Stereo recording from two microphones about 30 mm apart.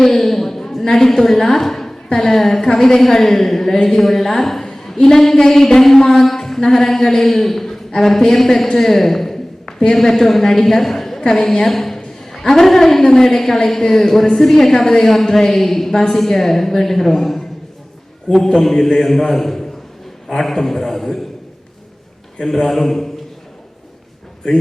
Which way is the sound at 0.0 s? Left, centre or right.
Centre.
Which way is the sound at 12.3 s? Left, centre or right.
Centre.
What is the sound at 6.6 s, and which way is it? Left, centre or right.
A woman's voice, centre.